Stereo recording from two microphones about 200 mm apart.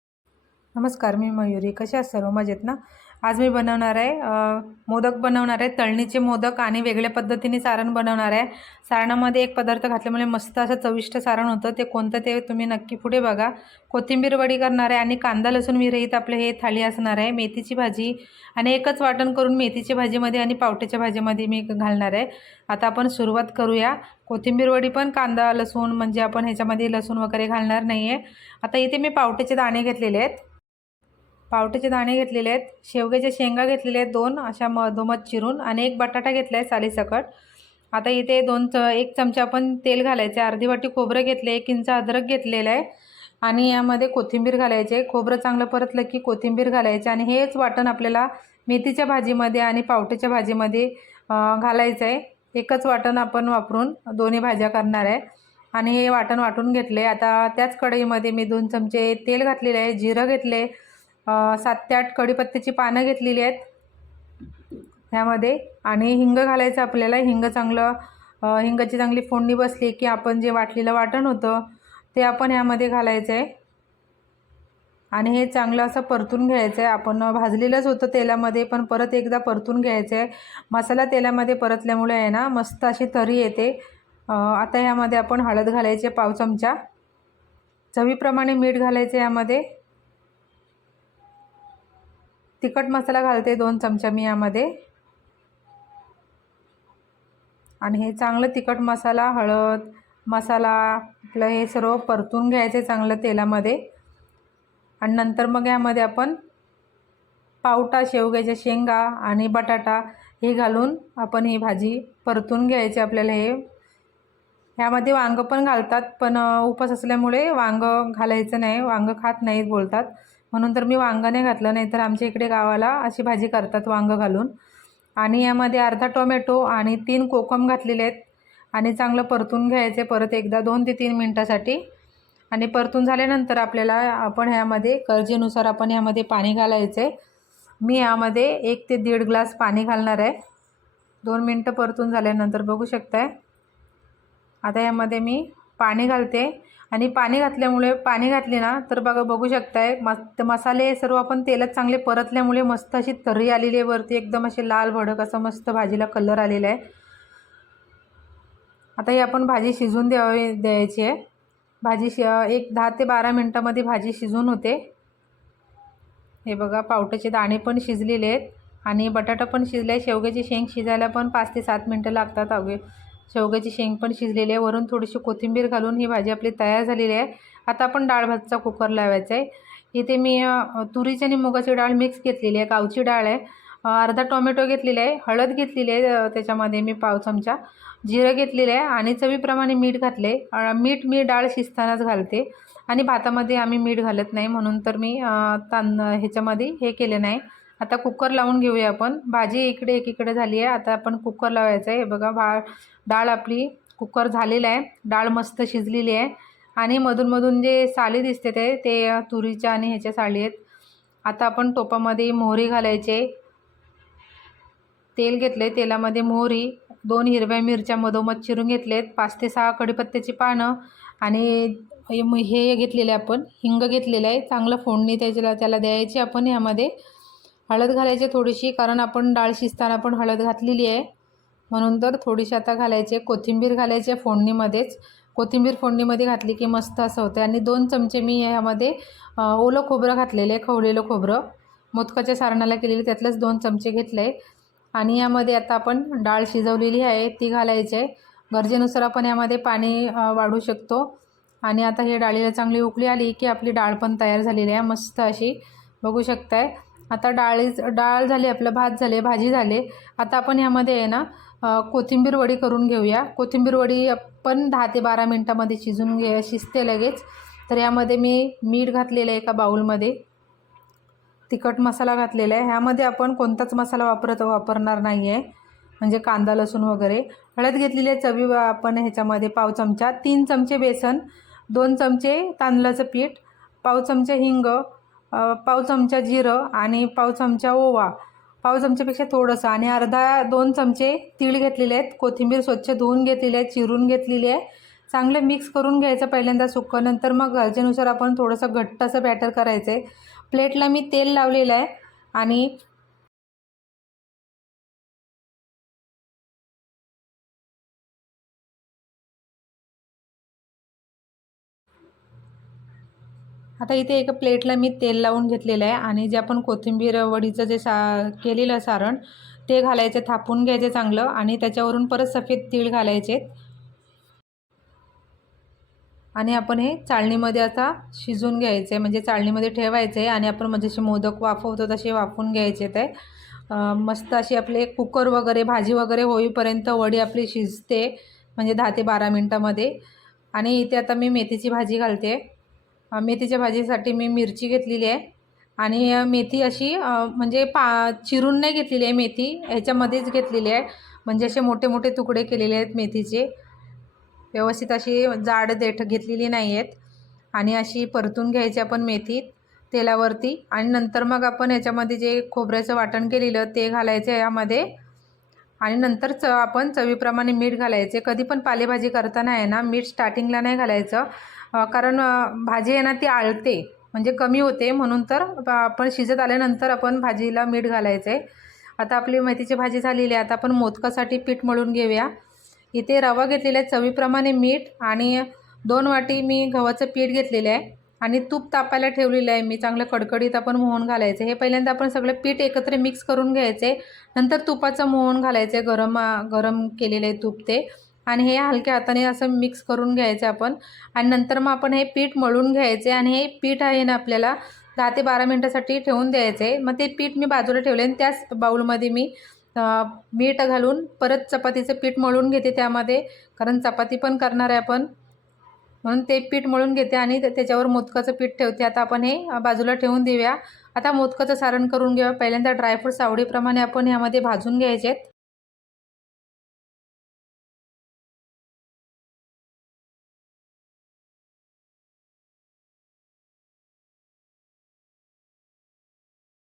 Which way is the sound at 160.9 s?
15° left (ahead or behind).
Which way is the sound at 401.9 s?
20° left (ahead or behind).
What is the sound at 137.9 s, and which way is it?
A woman's voice, 5° left (ahead or behind).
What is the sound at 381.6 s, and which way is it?
A woman's voice, 15° left (ahead or behind).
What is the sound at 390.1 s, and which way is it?
Speech, 20° left (ahead or behind).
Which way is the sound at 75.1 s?
20° left (ahead or behind).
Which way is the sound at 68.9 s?
15° left (ahead or behind).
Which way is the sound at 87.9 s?
15° left (ahead or behind).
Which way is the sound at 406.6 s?
20° left (ahead or behind).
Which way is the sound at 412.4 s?
20° left (ahead or behind).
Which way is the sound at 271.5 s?
20° left (ahead or behind).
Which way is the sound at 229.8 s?
30° left (ahead or behind).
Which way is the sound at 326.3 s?
25° left (ahead or behind).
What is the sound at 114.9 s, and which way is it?
Speech, 20° left (ahead or behind).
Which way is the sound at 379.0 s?
10° left (ahead or behind).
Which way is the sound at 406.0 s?
Centre (ahead or behind).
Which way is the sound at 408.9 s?
Centre (ahead or behind).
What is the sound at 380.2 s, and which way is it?
Speech, centre (ahead or behind).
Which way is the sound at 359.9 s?
15° left (ahead or behind).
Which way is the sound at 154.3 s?
Centre (ahead or behind).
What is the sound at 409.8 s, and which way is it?
A woman's voice, 15° left (ahead or behind).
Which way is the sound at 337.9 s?
25° left (ahead or behind).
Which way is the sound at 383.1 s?
20° left (ahead or behind).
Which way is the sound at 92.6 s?
20° left (ahead or behind).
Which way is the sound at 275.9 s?
20° left (ahead or behind).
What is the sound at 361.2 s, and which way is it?
Speech, centre (ahead or behind).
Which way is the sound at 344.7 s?
25° left (ahead or behind).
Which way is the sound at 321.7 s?
30° left (ahead or behind).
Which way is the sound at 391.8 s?
20° left (ahead or behind).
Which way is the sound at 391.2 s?
Centre (ahead or behind).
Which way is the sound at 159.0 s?
15° left (ahead or behind).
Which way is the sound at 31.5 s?
5° left (ahead or behind).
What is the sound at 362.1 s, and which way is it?
Speech, 15° left (ahead or behind).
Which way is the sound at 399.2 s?
Centre (ahead or behind).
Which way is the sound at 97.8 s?
15° left (ahead or behind).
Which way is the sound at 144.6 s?
10° left (ahead or behind).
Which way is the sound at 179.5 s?
10° left (ahead or behind).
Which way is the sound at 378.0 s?
50° left (ahead or behind).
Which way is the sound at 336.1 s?
20° left (ahead or behind).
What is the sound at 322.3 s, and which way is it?
A woman's voice, centre (ahead or behind).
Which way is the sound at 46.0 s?
15° left (ahead or behind).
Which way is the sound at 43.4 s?
25° left (ahead or behind).